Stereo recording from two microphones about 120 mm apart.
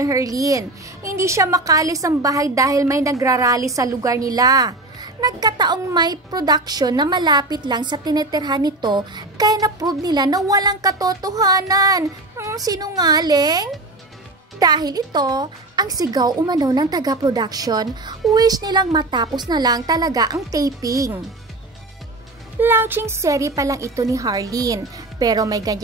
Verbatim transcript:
Herlin. Hindi siya makalis ang bahay dahil may nagrarally sa lugar nila. Nagkataong may production na malapit lang sa tinitirhan nito kaya na-prove nila na walang katotohanan. Hmm, sinungaling? Dahil ito, ang sigaw umano ng taga-production, wish nilang matapos na lang talaga ang taping. Launching serye pa lang ito ni Harleen, pero may ganyan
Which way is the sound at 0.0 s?
30° right (ahead or behind).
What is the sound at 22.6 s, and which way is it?
A woman's voice, 20° right (ahead or behind).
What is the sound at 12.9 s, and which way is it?
A woman's voice, 35° right (ahead or behind).